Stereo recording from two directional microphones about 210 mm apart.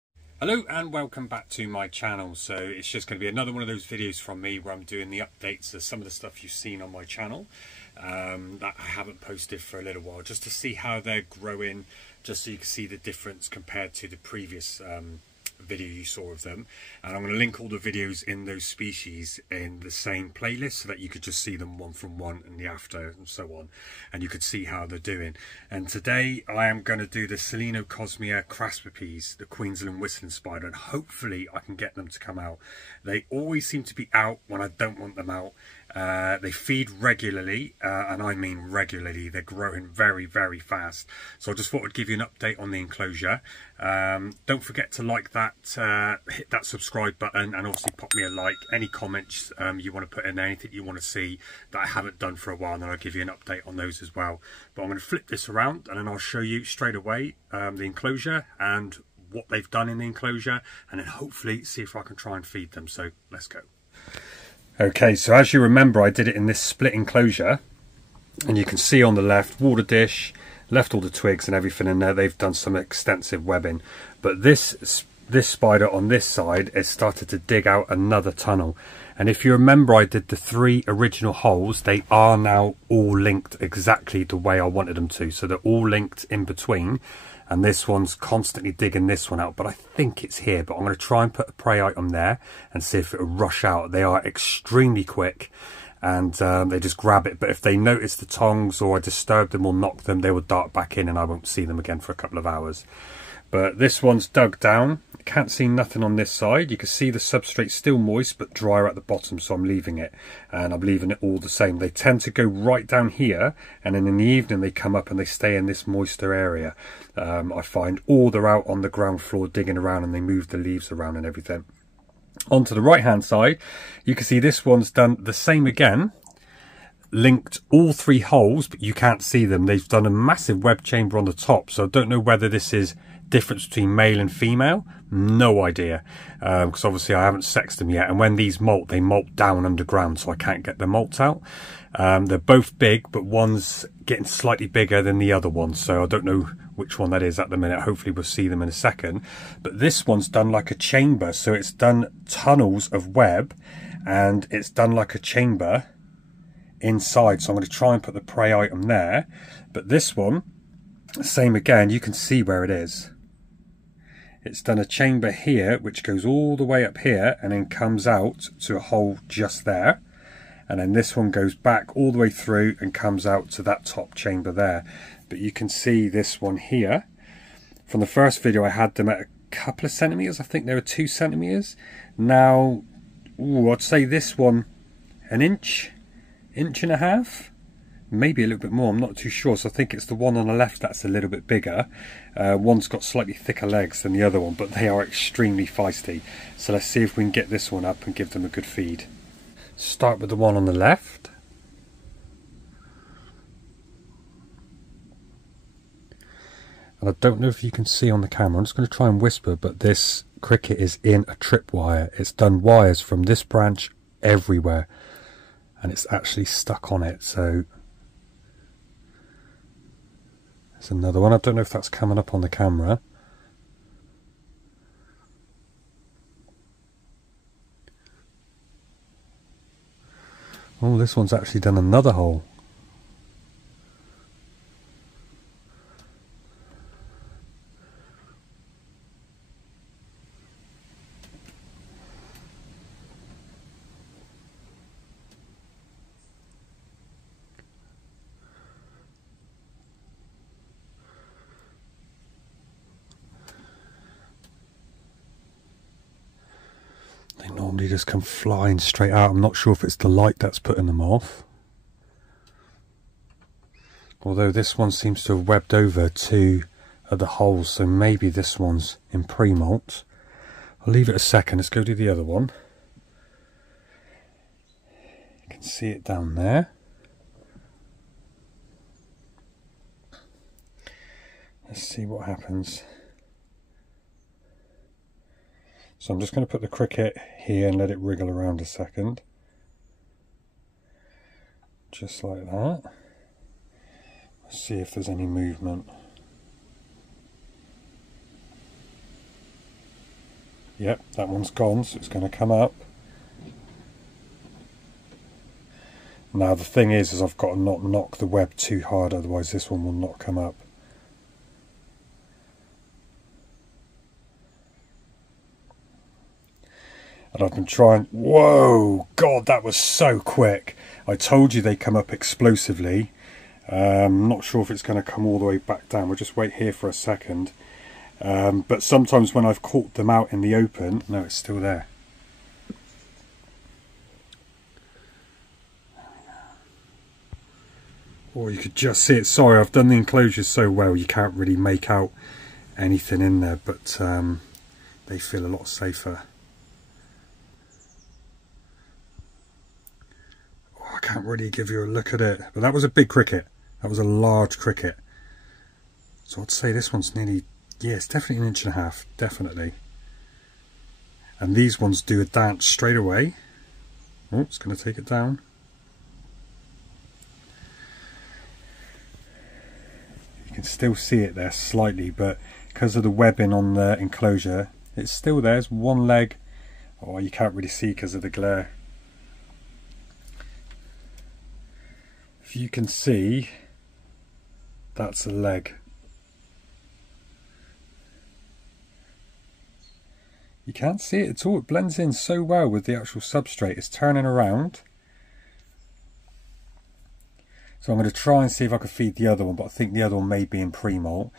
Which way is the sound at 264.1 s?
15° right (ahead or behind).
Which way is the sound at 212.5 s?
25° right (ahead or behind).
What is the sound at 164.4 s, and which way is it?
Speech, centre (ahead or behind).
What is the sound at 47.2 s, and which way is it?
Speech, centre (ahead or behind).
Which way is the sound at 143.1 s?
15° left (ahead or behind).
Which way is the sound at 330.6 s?
Centre (ahead or behind).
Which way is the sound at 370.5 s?
10° left (ahead or behind).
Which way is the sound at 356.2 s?
15° left (ahead or behind).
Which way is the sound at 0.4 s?
5° left (ahead or behind).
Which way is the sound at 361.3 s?
20° left (ahead or behind).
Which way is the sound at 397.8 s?
10° left (ahead or behind).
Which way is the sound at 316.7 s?
Centre (ahead or behind).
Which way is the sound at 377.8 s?
Centre (ahead or behind).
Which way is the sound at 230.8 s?
15° right (ahead or behind).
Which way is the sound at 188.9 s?
5° left (ahead or behind).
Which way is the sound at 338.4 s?
10° left (ahead or behind).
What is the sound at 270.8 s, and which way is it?
Speech, 30° right (ahead or behind).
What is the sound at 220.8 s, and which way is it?
Speech, 20° right (ahead or behind).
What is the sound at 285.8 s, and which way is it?
Speech, centre (ahead or behind).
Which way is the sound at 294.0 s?
Centre (ahead or behind).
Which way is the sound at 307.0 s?
5° right (ahead or behind).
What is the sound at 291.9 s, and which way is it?
Speech, centre (ahead or behind).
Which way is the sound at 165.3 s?
Centre (ahead or behind).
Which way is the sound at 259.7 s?
40° right (ahead or behind).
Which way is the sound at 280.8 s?
5° right (ahead or behind).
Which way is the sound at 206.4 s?
20° right (ahead or behind).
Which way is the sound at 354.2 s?
20° left (ahead or behind).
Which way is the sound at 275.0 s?
Centre (ahead or behind).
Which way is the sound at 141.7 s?
Centre (ahead or behind).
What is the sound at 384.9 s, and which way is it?
Speech, 5° left (ahead or behind).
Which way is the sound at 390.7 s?
Centre (ahead or behind).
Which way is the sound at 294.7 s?
Centre (ahead or behind).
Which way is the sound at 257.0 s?
25° right (ahead or behind).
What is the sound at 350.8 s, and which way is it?
Speech, 15° left (ahead or behind).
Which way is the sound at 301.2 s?
5° right (ahead or behind).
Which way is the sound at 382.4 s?
5° left (ahead or behind).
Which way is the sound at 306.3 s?
Centre (ahead or behind).